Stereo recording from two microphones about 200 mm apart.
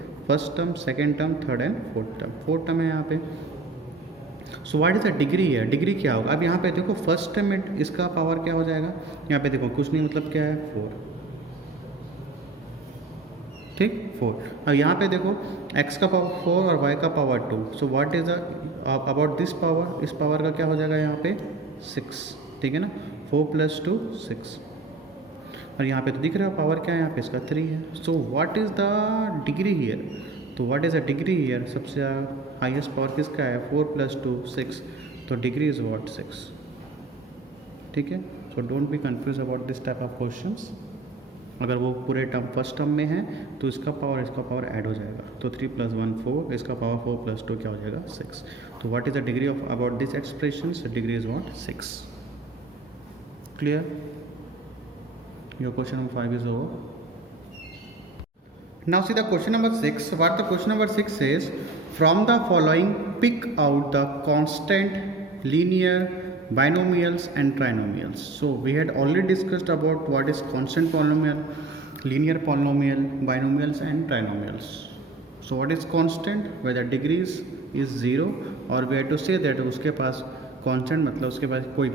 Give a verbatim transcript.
First term, second term, third and fourth term. Fourth term है यहाँ पे। So what is the degree है, degree क्या होगा? अब यहाँ पे देखो फर्स्ट टर्म में इसका पावर क्या हो जाएगा, यहाँ पे देखो कुछ नहीं मतलब क्या है फोर, ठीक फोर। अब यहाँ पे देखो x का पावर फोर और y का power to. So what is about this power, इस पावर का क्या हो जाएगा यहाँ पे सिक्स, ठीक है ना, फोर प्लस टू सिक्स। और यहाँ पे तो दिख रहा है पावर क्या है यहाँ पे इसका थ्री है। So what is the degree here, तो what is the degree here, सबसे हाईएस्ट पावर किसका है फोर प्लस टू सिक्स, तो डिग्री इज़ व्हाट सिक्स, ठीक है। So don't be confuse about this type of questions. अगर वो पूरे टर्म फर्स्ट टर्म में है तो इसका पावर इसका पावर ऐड हो जाएगा, तो थ्री प्लस वन फोर, इसका पावर फोर प्लस टू क्या हो जाएगा सिक्स। तो what is the degree of about this expressions, degree is what six. Clear? Your question number five is over. Now see the question number six. What the question number six says, from the following pick out the constant, linear, binomials and trinomials. So we had already discussed about what is constant polynomial, linear polynomial, binomials and trinomials. So what is constant, where the degrees is zero, और we have to say that उसके पास constant मतलब उसके पास कोई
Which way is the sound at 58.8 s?
45° right (ahead or behind).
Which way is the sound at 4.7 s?
65° right (ahead or behind).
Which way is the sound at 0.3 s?
65° right (ahead or behind).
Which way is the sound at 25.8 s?
65° right (ahead or behind).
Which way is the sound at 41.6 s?
65° right (ahead or behind).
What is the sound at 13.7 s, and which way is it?
Speech, 60° right (ahead or behind).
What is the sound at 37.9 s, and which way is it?
Speech, 65° right (ahead or behind).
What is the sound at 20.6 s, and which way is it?
Speech, 65° right (ahead or behind).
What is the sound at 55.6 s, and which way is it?
A man's voice, 65° right (ahead or behind).